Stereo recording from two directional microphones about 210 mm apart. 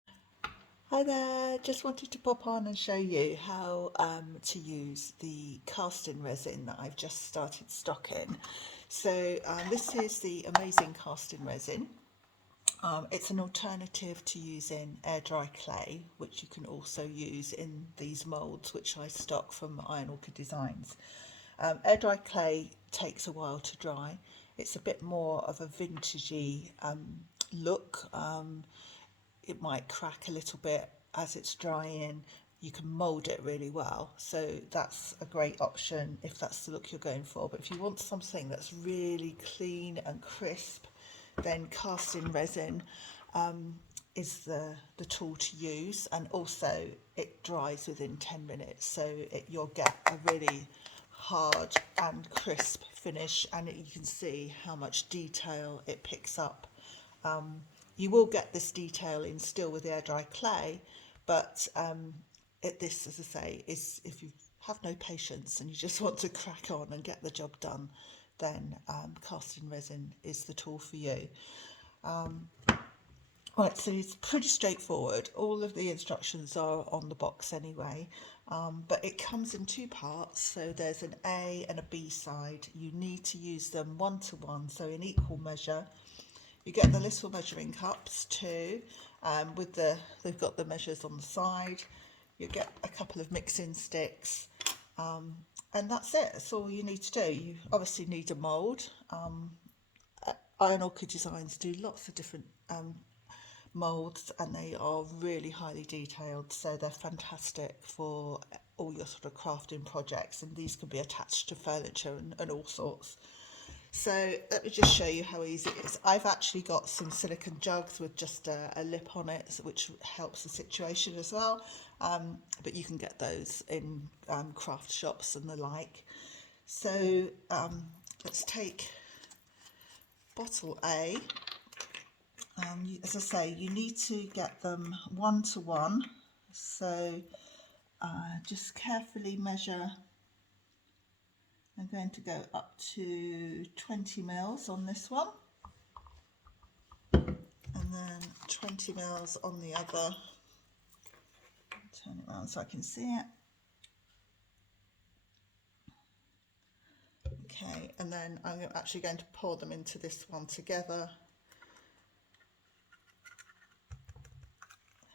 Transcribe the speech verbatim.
Hi there, just wanted to pop on and show you how um, to use the casting resin that I've just started stocking. So um, this is the Amazing Casting Resin. Um, it's an alternative to using air dry clay, which you can also use in these moulds which I stock from Iron Orchid Designs. Um, air dry clay takes a while to dry. It's a bit more of a vintagey um, look. Um, it might crack a little bit as it's drying. You can mould it really well, so that's a great option if that's the look you're going for. But if you want something that's really clean and crisp, then casting resin um, is the, the tool to use, and also it dries within ten minutes, so it, you'll get a really hard and crisp finish, and it, you can see how much detail it picks up. Um, You will get this detail in still with air dry clay, but um, it, this, as I say, is if you have no patience and you just want to crack on and get the job done, then um, casting resin is the tool for you. Um, right, so it's pretty straightforward. All of the instructions are on the box anyway, um, but it comes in two parts. So there's an A and a B side. You need to use them one to one, so in equal measure. You get the little measuring cups too, um, with the, they've got the measures on the side. You get a couple of mixing sticks, um, and that's it. That's all you need to do. You obviously need a mould. Um, Iron Orchid Designs do lots of different um, moulds, and they are really highly detailed, so they're fantastic for all your sort of crafting projects, and these can be attached to furniture and, and all sorts. So let me just show you how easy it is. I've actually got some silicone jugs with just a, a lip on it, which helps the situation as well. Um, but you can get those in um, craft shops and the like. So um, let's take bottle A. Um, as I say, you need to get them one to one. So uh, just carefully measure. I'm going to go up to twenty mils on this one, and then twenty mils on the other. Turn it around so I can see it. Okay, and then I'm actually going to pour them into this one together.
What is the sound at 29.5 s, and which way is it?
Speech, 30° left (ahead or behind).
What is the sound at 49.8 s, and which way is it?
Speech, 5° right (ahead or behind).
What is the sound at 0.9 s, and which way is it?
Speech, 30° left (ahead or behind).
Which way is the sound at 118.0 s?
35° left (ahead or behind).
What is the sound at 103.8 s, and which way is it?
Speech, 30° left (ahead or behind).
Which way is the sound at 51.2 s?
30° left (ahead or behind).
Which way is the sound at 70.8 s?
30° left (ahead or behind).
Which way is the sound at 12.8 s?
25° left (ahead or behind).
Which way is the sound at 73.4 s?
30° left (ahead or behind).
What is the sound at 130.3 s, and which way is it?
Speech, 35° left (ahead or behind).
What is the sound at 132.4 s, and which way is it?
Speech, 30° left (ahead or behind).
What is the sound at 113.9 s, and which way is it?
Speech, 40° left (ahead or behind).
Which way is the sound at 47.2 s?
30° left (ahead or behind).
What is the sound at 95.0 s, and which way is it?
Speech, 35° left (ahead or behind).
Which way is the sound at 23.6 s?
30° left (ahead or behind).